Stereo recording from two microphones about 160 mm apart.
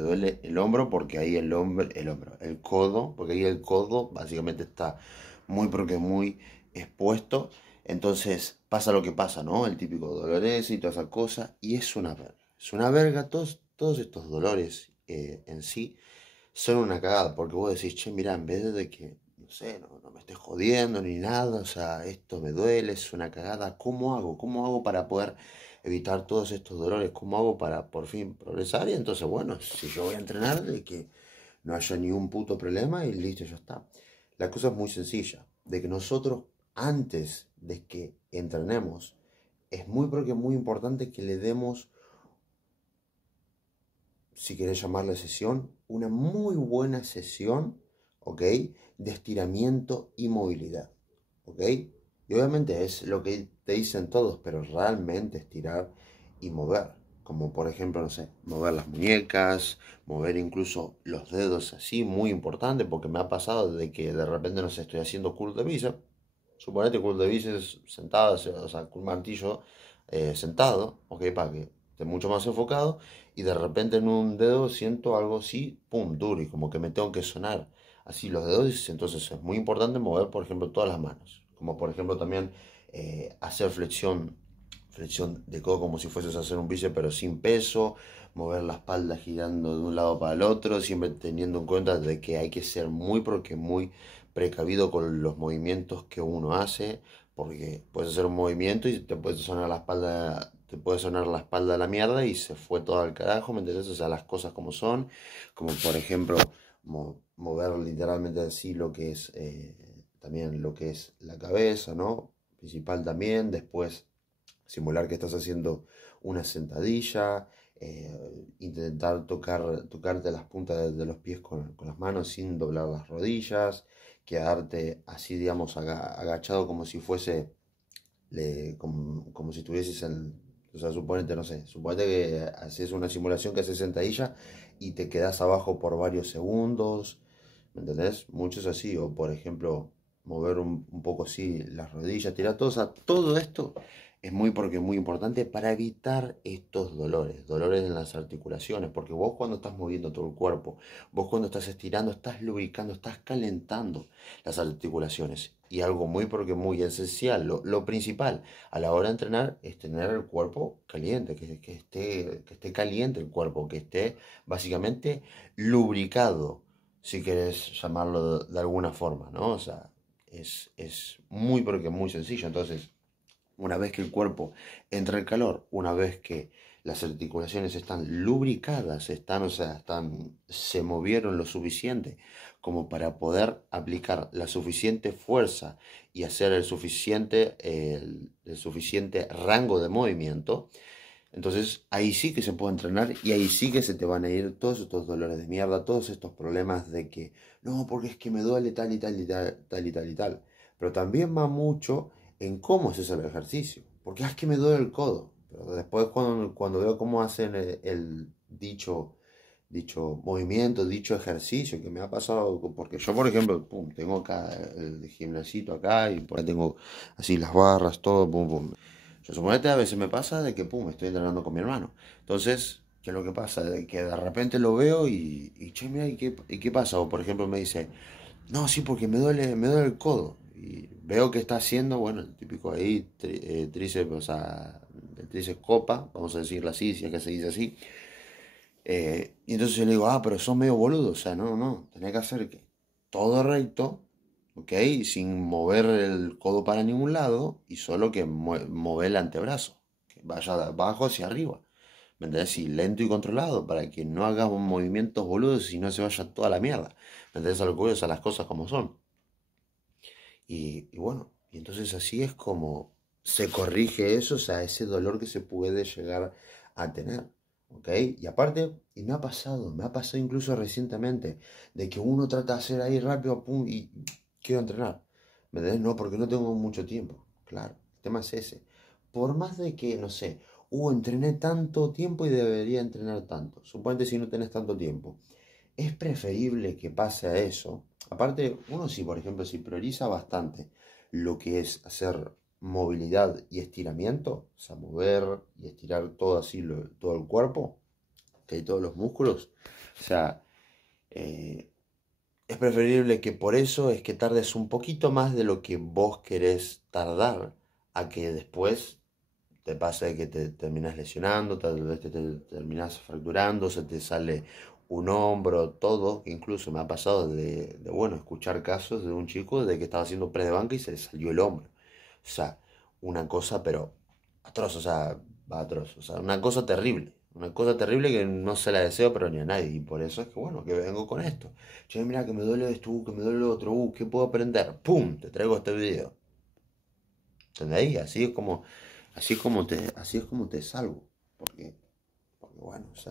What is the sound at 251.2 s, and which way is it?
Speech, centre (ahead or behind).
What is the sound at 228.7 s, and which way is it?
Speech, 5° left (ahead or behind).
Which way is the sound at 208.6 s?
Centre (ahead or behind).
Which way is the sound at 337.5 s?
Centre (ahead or behind).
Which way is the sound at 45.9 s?
5° left (ahead or behind).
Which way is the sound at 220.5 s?
25° right (ahead or behind).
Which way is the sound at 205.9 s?
10° left (ahead or behind).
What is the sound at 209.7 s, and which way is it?
Speech, 10° left (ahead or behind).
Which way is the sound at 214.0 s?
25° right (ahead or behind).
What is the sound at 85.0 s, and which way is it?
Speech, 10° right (ahead or behind).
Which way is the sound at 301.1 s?
10° left (ahead or behind).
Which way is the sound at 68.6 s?
10° left (ahead or behind).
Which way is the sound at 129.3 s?
Centre (ahead or behind).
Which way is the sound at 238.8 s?
10° left (ahead or behind).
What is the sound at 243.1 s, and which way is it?
Speech, 10° right (ahead or behind).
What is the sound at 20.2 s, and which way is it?
Speech, 5° left (ahead or behind).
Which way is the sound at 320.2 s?
Centre (ahead or behind).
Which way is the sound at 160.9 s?
5° left (ahead or behind).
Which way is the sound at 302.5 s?
Centre (ahead or behind).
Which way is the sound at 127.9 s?
10° left (ahead or behind).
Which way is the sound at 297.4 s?
10° left (ahead or behind).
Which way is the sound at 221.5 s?
Centre (ahead or behind).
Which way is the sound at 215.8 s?
5° right (ahead or behind).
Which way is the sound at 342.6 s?
10° left (ahead or behind).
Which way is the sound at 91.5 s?
5° left (ahead or behind).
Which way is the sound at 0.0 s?
5° right (ahead or behind).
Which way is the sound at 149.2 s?
10° left (ahead or behind).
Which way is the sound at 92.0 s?
5° left (ahead or behind).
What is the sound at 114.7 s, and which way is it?
Speech, 10° left (ahead or behind).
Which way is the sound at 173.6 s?
5° left (ahead or behind).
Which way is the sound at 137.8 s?
5° left (ahead or behind).